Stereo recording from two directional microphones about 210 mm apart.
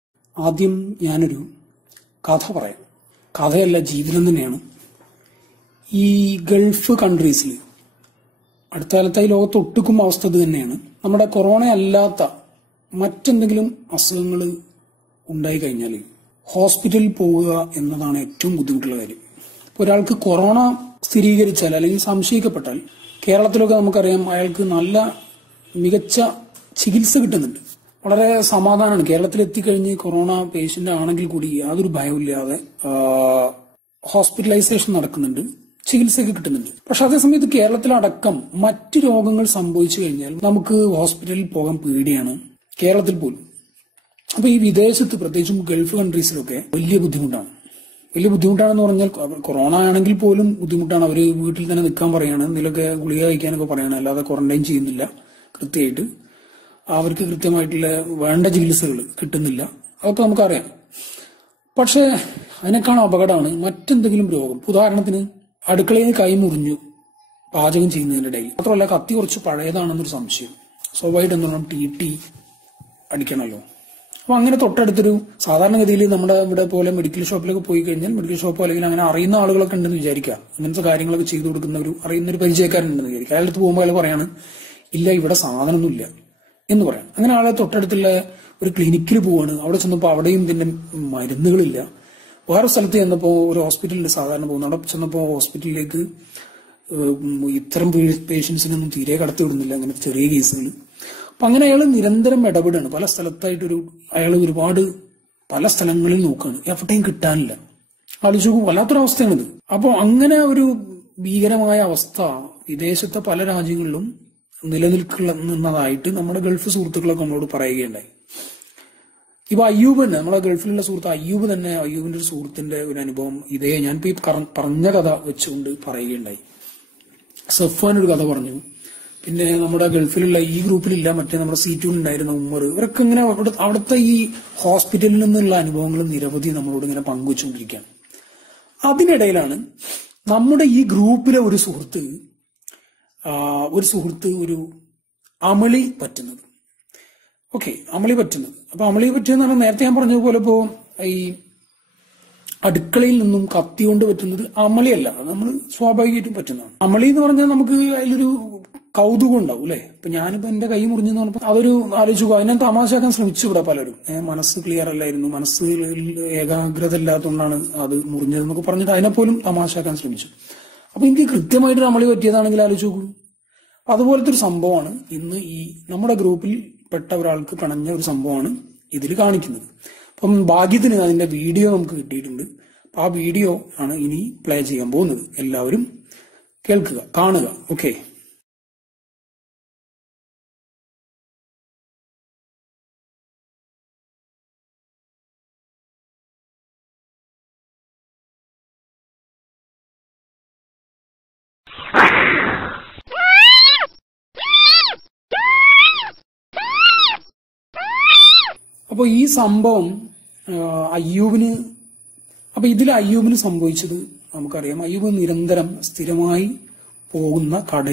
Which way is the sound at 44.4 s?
25° right (ahead or behind).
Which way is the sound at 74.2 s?
30° right (ahead or behind).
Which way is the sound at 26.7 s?
25° right (ahead or behind).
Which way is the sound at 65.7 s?
25° right (ahead or behind).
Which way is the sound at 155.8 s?
20° right (ahead or behind).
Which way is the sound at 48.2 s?
30° right (ahead or behind).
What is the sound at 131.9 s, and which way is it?
A man's voice, 25° right (ahead or behind).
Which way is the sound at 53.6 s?
30° right (ahead or behind).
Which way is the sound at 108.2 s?
30° right (ahead or behind).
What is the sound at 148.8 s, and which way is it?
Speech, 30° right (ahead or behind).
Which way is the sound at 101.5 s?
20° right (ahead or behind).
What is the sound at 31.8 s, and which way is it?
A woman's voice, 25° right (ahead or behind).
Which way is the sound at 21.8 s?
30° right (ahead or behind).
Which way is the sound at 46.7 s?
Centre (ahead or behind).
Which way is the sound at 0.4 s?
20° right (ahead or behind).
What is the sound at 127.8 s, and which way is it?
Speech, 35° right (ahead or behind).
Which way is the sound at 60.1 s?
25° right (ahead or behind).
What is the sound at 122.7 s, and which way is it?
Speech, 35° right (ahead or behind).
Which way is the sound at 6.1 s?
25° right (ahead or behind).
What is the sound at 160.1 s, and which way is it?
A woman's voice, 30° right (ahead or behind).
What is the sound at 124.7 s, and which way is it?
Speech, 25° right (ahead or behind).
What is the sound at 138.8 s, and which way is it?
A man's voice, 30° right (ahead or behind).